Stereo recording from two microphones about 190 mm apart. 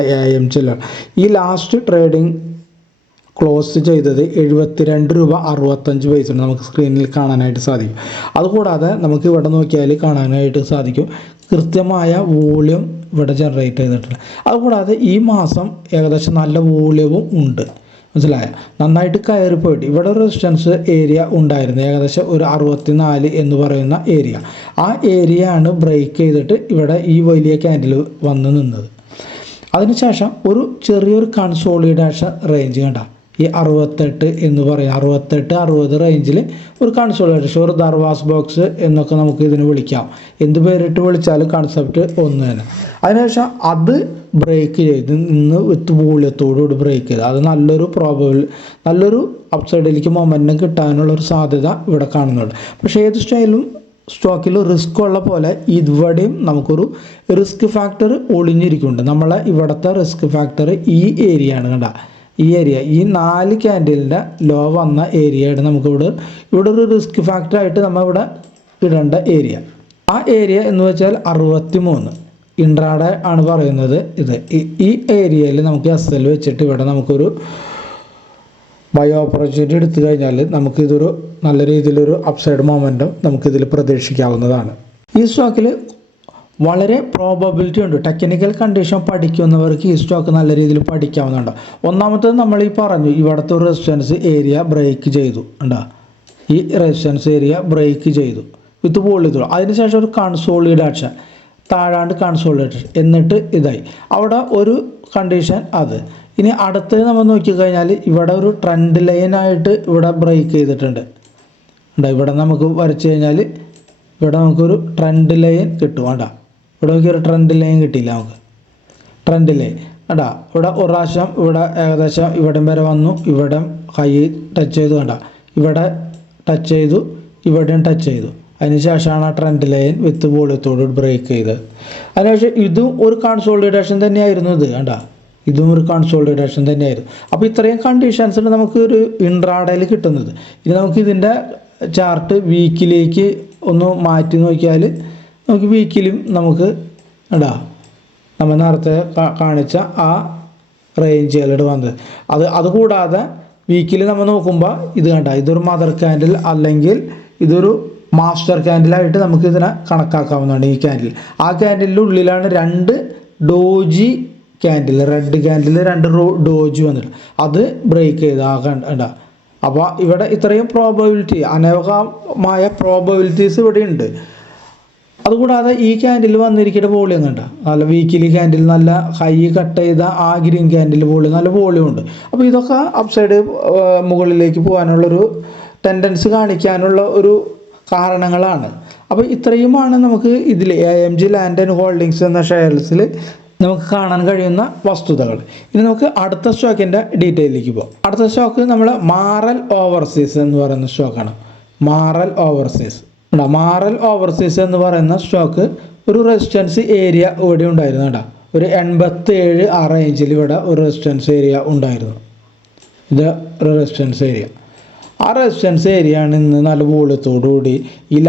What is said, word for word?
A M ജിയിലാണ്. ഈ last trading close ചെയ്തത് എഴുപത്തിരണ്ട് രൂപ അറുപത്തഞ്ച് പൈസ നമുക്ക് സ്ക്രീനിൽ കാണാനായിട്ട് സാധിക്കും. അതുകൂടാതെ നമുക്ക് ഇവിടെ നോക്കിയാൽ കാണാനായിട്ട് സാധിക്കും കൃത്യമായ വോള്യൂം ഇവിടെ ജനറേറ്റ് ചെയ്തിട്ടില്ല. അതുകൂടാതെ ഈ മാസം ഏകദേശം നല്ല വോള്യവും ഉണ്ട്, മനസ്സിലായ നന്നായിട്ട് കയറി പോയിട്ട് ഇവിടെ ഒരു റെസിസ്റ്റൻസ് ഏരിയ ഉണ്ടായിരുന്നു ഏകദേശം ഒരു അറുപത്തി നാല് എന്ന് പറയുന്ന ഏരിയ. ആ ഏരിയ ആണ് ബ്രേക്ക് ചെയ്തിട്ട് ഇവിടെ ഈ വലിയ ക്യാൻഡിൽ വന്ന് നിന്നത്. അതിനുശേഷം ഒരു ചെറിയൊരു കൺസോളിഡേഷൻ റേഞ്ച് കണ്ട ഈ അറുപത്തെട്ട് എന്ന് പറയും അറുപത്തെട്ട് അറുപത് റേഞ്ചിൽ ഒരു കൺസോളിഡേഷൻ ഒരു ദർവാസ് ബോക്സ് എന്നൊക്കെ നമുക്ക് ഇതിന് വിളിക്കാം, എന്ത് പേരിട്ട് വിളിച്ചാലും കൺസെപ്റ്റ് ഒന്ന് തന്നെ. അതിനുശേഷം അത് ബ്രേക്ക് ചെയ്ത് നിന്ന് വിത്ത് വോള്യത്തോടുകൂടി ബ്രേക്ക് ചെയ്ത് അത് നല്ലൊരു പ്രോബബിൾ നല്ലൊരു അപ്സൈഡിലേക്ക് മൊമെൻറ്റം കിട്ടാനുള്ളൊരു സാധ്യത ഇവിടെ കാണുന്നുണ്ട്. പക്ഷേ ഏത് സ്റ്റൈലും സ്റ്റോക്കിൽ റിസ്ക് ഉള്ള പോലെ ഇവിടെയും നമുക്കൊരു റിസ്ക് ഫാക്ടർ ഒളിഞ്ഞിരിക്കുന്നുണ്ട്. നമ്മളെ ഇവിടുത്തെ റിസ്ക് ഫാക്ടർ ഈ ഏരിയ ആണ് കണ്ട, ഈ ഏരിയ ഈ നാല് ക്യാൻഡിലിൻ്റെ ലോ വന്ന ഏരിയയാണ് നമുക്കിവിടെ ഇവിടെ ഒരു റിസ്ക് ഫാക്ടറായിട്ട് നമ്മൾ ഇവിടെ ഇടേണ്ട ഏരിയ. ആ ഏരിയ എന്ന് വെച്ചാൽ അറുപത്തി മൂന്ന് ഇൻട്രാഡേ ആണ് പറയുന്നത്. ഇത് ഈ ഏരിയയിൽ നമുക്ക് എസ് എൽ വെച്ചിട്ട് ഇവിടെ നമുക്കൊരു ബയോ ഓപ്പർച്യൂണിറ്റി എടുത്തു കഴിഞ്ഞാൽ നമുക്കിതൊരു നല്ല രീതിയിലൊരു അപ്സൈഡ് മൊമെൻറ്റം നമുക്കിതിൽ പ്രതീക്ഷിക്കാവുന്നതാണ്. ഈ സ്റ്റോക്കിൽ വളരെ പ്രോബബിലിറ്റി ഉണ്ട്. ടെക്നിക്കൽ കണ്ടീഷൻ പഠിക്കുന്നവർക്ക് ഈ സ്റ്റോക്ക് നല്ല രീതിയിൽ പഠിക്കാവുന്നതാണ്. ഒന്നാമത്തേത് നമ്മൾ ഈ പറഞ്ഞു ഇവിടുത്തെ ഒരു റെസിസ്റ്റൻസ് ഏരിയ ബ്രേക്ക് ചെയ്തു ഉണ്ടോ, ഈ റെസിസ്റ്റൻസ് ഏരിയ ബ്രേക്ക് ചെയ്തു വിത്ത് വോള്യത്തോളം. അതിനുശേഷം ഒരു കൺസോളിഡേഷൻ താഴാണ്ട് കൺസോളിഡേഷൻ എന്നിട്ട് ഇതായി അവിടെ ഒരു കണ്ടീഷൻ. അത് ഇനി അടുത്തത് നമ്മൾ നോക്കിക്കഴിഞ്ഞാൽ ഇവിടെ ഒരു ട്രെൻഡ് ലൈനായിട്ട് ഇവിടെ ബ്രേക്ക് ചെയ്തിട്ടുണ്ട് ഉണ്ടോ. ഇവിടെ നമുക്ക് വരച്ച് കഴിഞ്ഞാൽ ഇവിടെ നമുക്കൊരു ട്രെൻഡ് ലൈൻ കിട്ടും വേണ്ട. ഇവിടെ നോക്കിയൊരു ട്രെൻഡ് ലൈൻ കിട്ടിയില്ല നമുക്ക്, ട്രെൻഡ് ലൈൻ വേണ്ട. ഇവിടെ ഒരു പ്രാവശ്യം ഇവിടെ ഏകദേശം ഇവിടം വരെ വന്നു, ഇവിടെ കൈ ടച്ച് ചെയ്തു വേണ്ട, ഇവിടെ ടച്ച് ചെയ്തു, ഇവിടെയും ടച്ച് ചെയ്തു. അതിനുശേഷമാണ് ആ ട്രെൻഡ് ലൈൻ വിത്ത് വോള്യത്തോട് ബ്രേക്ക് ചെയ്തത്. അതിനുശേഷം ഇതും ഒരു കൺസോളിഡേഷൻ തന്നെയായിരുന്നു. ഇത് വേണ്ട, ഇതും ഒരു കൺസോളിഡേഷൻ തന്നെയായിരുന്നു. അപ്പോൾ ഇത്രയും കണ്ടീഷൻസ് നമുക്ക് ഒരു ഇൻട്രാഡേയിൽ കിട്ടുന്നത്. ഇനി നമുക്ക് ഇതിൻ്റെ ചാർട്ട് വീക്കിലേക്ക് ഒന്ന് മാറ്റി നോക്കിയാൽ നമുക്ക് വീക്കിലും നമുക്ക് ഇടാ നമ്മൾ നേരത്തെ കാണിച്ച ആ റേഞ്ചുകളിട്ട് വന്നത്. അത് അതുകൂടാതെ വീക്കിൽ നമ്മൾ നോക്കുമ്പോൾ ഇത് കണ്ട ഇതൊരു മദർ ക്യാൻഡിൽ അല്ലെങ്കിൽ ഇതൊരു മാസ്റ്റർ ക്യാൻഡിലായിട്ട് നമുക്ക് ഇതിനെ കണക്കാക്കാവുന്നതാണ്. ഈ ക്യാൻഡിൽ ആ ക്യാൻഡിലിൻ്റെ ഉള്ളിലാണ് രണ്ട് ഡോജി ക്യാൻഡിൽ റെഡ് ക്യാൻഡിൽ രണ്ട് റോ ഡോജി വന്നിട്ട് അത് ബ്രേക്ക് ചെയ്ത് ആ കണ്ട. അപ്പോൾ ഇവിടെ ഇത്രയും പ്രോബബിലിറ്റി അനേകമായ പ്രോബബിലിറ്റീസ് ഇവിടെ ഉണ്ട്. അതുകൂടാതെ ഈ ക്യാൻഡിൽ വന്നിരിക്കുന്ന വോളിയം കണ്ട നല്ല വീക്കിലി ക്യാൻഡിൽ നല്ല ഹൈ കട്ട് ചെയ്ത ആ ഗ്രീൻ ക്യാൻഡിൽ വോളിയം നല്ല വോളിയം ഉണ്ട്. അപ്പോൾ ഇതൊക്കെ അപ്സൈഡ് മുകളിലേക്ക് പോകാനുള്ളൊരു ടെൻഡൻസി കാണിക്കാനുള്ള ഒരു കാരണങ്ങളാണ്. അപ്പോൾ ഇത്രയുമാണ് നമുക്ക് ഇതിൽ A M G land and holdings എന്ന ഷെയർസിൽ നമുക്ക് കാണാൻ കഴിയുന്ന വസ്തുതകൾ. ഇനി നമുക്ക് അടുത്ത സ്റ്റോക്കിൻ്റെ ഡീറ്റെയിലേക്ക് പോകാം. അടുത്ത സ്റ്റോക്ക് നമ്മൾ മാറൽ ഓവർസീസ് എന്ന് പറയുന്ന സ്റ്റോക്കാണ്. മാറൽ ഓവർസീസ് കേട്ടോ. മാറൽ ഓവർസീസ് എന്ന് പറയുന്ന സ്റ്റോക്ക് ഒരു റെസിസ്റ്റൻസ് ഏരിയ ഇവിടെ ഉണ്ടായിരുന്നു കേട്ടോ. ഒരു എൺപത്തി ഏഴ് ആ റേഞ്ചിൽ ഇവിടെ ഒരു റെസിസ്റ്റൻസ് ഏരിയ ഉണ്ടായിരുന്നു. ഇത് ഒരു റെസിസ്റ്റൻസ് ഏരിയ. ആ റെസിസ്റ്റൻസ് ഏരിയ ആണ് ഇന്ന് നല്ല വോള്യത്തോടുകൂടി ഈ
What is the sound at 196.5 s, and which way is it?
Speech, 35° left (ahead or behind).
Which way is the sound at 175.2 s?
30° left (ahead or behind).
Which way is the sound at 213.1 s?
30° left (ahead or behind).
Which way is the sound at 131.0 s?
30° left (ahead or behind).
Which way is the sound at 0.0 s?
20° left (ahead or behind).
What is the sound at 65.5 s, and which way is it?
A man's voice, 30° left (ahead or behind).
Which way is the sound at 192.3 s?
10° left (ahead or behind).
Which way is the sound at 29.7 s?
30° left (ahead or behind).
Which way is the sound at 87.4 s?
30° left (ahead or behind).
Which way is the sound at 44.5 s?
30° left (ahead or behind).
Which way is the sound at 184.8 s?
50° left (ahead or behind).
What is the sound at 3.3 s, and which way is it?
A man's voice, 20° left (ahead or behind).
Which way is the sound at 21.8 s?
30° left (ahead or behind).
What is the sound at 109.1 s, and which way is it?
A man's voice, 30° left (ahead or behind).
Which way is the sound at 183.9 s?
25° left (ahead or behind).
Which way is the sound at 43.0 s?
15° left (ahead or behind).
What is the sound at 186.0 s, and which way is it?
Speech, 25° left (ahead or behind).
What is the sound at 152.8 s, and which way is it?
A man's voice, 30° left (ahead or behind).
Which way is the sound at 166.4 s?
30° left (ahead or behind).